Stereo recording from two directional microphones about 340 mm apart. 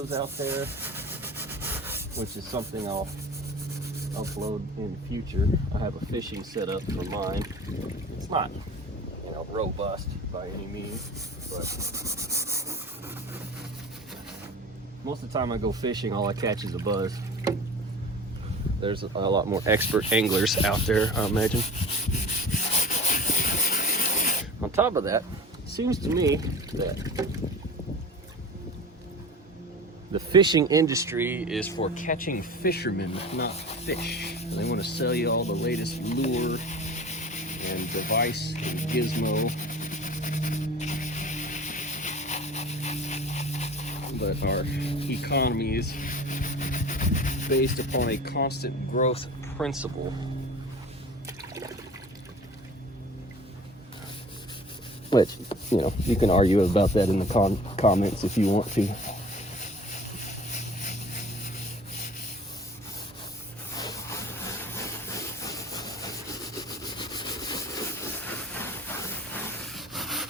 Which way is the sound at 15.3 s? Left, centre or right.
Centre.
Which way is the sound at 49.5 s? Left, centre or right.
Centre.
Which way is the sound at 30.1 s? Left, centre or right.
Centre.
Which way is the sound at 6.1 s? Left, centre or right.
Centre.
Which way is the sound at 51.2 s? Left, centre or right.
Centre.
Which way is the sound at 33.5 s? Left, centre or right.
Centre.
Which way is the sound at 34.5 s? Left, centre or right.
Left.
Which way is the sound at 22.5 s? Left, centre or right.
Left.